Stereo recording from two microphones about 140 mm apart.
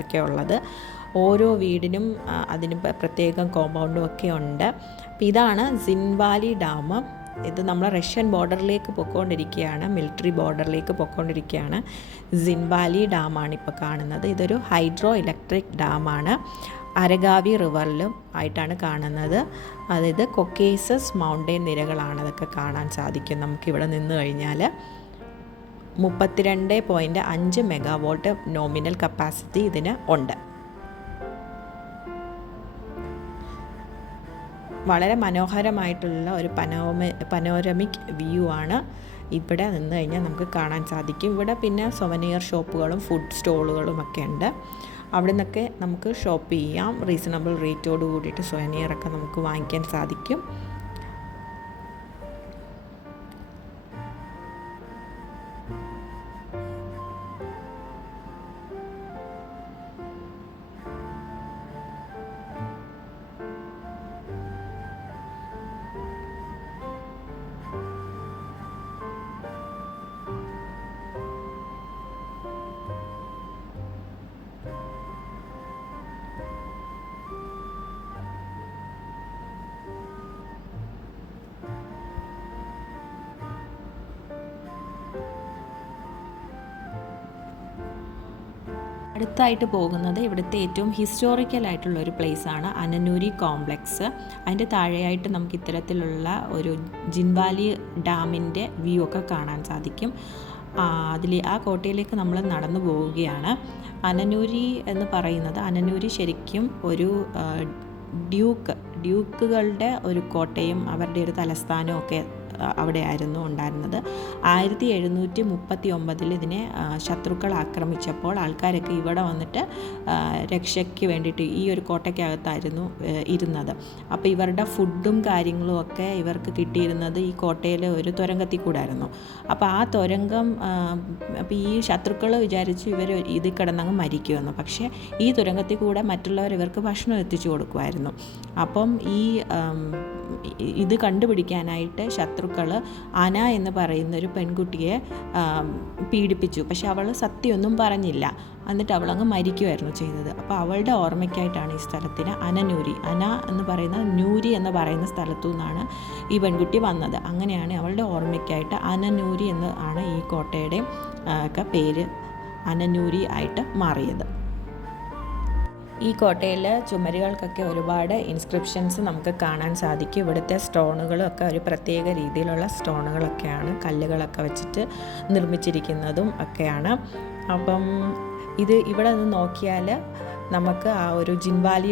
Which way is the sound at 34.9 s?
60° left (ahead or behind).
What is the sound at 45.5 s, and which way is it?
A woman's voice, 60° left (ahead or behind).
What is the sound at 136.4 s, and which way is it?
A woman's voice, 45° left (ahead or behind).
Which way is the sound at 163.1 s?
45° left (ahead or behind).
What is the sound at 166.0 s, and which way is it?
Speech, 65° left (ahead or behind).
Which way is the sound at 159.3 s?
40° left (ahead or behind).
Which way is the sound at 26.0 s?
60° left (ahead or behind).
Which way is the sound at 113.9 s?
50° left (ahead or behind).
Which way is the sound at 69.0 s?
Centre (ahead or behind).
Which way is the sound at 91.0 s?
50° left (ahead or behind).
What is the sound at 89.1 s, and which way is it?
A woman's voice, 55° left (ahead or behind).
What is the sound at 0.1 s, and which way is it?
Speech, 60° left (ahead or behind).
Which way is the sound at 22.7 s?
60° left (ahead or behind).